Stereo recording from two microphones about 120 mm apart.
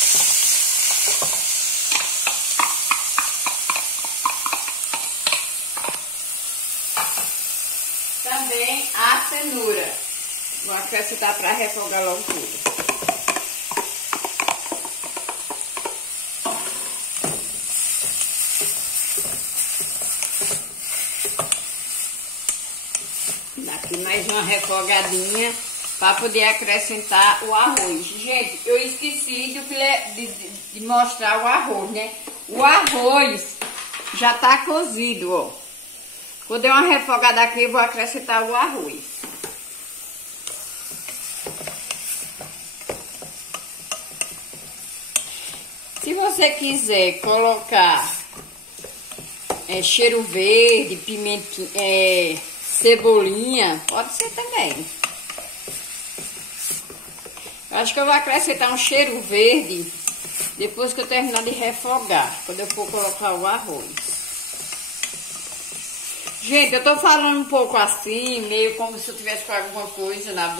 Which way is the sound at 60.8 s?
60° left (ahead or behind).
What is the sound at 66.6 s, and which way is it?
Speech, 75° left (ahead or behind).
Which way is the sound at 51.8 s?
80° left.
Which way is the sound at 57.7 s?
70° left (ahead or behind).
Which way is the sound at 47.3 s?
75° left (ahead or behind).